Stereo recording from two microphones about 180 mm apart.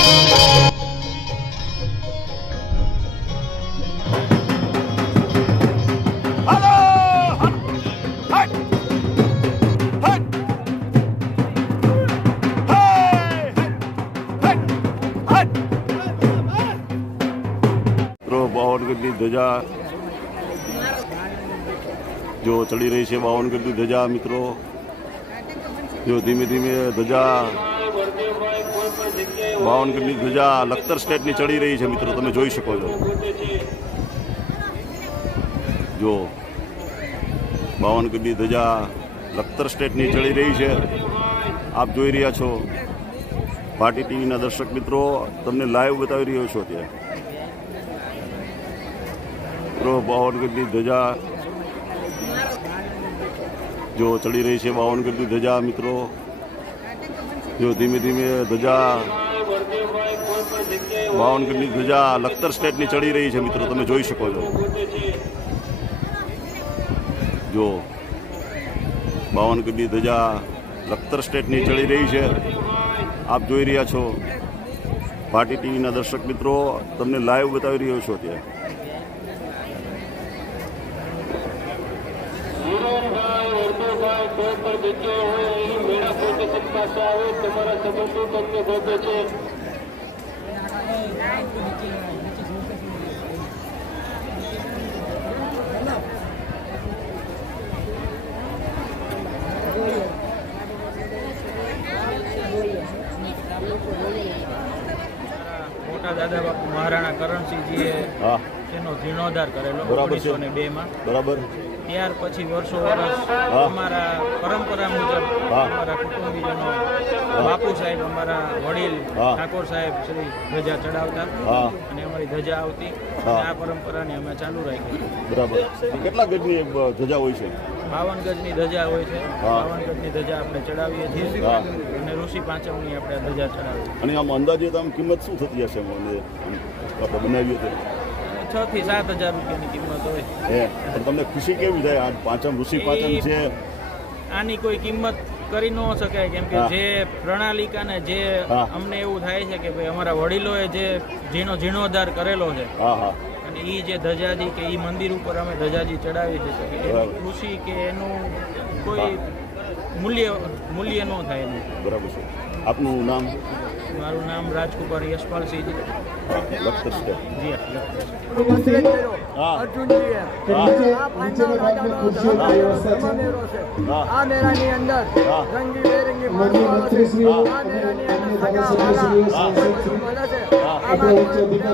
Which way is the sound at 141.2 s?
30° left (ahead or behind).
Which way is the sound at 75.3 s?
5° left (ahead or behind).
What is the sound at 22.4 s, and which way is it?
Speech, 5° left (ahead or behind).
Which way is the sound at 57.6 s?
Centre (ahead or behind).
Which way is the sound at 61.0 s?
Centre (ahead or behind).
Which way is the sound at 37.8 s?
Centre (ahead or behind).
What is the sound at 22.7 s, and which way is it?
Speech, centre (ahead or behind).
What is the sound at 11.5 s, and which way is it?
Music, centre (ahead or behind).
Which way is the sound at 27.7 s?
35° right (ahead or behind).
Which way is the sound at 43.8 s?
5° left (ahead or behind).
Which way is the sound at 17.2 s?
Centre (ahead or behind).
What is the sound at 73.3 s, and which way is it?
A man's voice, 10° left (ahead or behind).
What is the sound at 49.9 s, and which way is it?
A man's voice, 5° left (ahead or behind).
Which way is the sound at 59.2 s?
35° right (ahead or behind).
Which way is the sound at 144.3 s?
10° right (ahead or behind).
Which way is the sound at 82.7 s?
35° right (ahead or behind).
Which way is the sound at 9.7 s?
Centre (ahead or behind).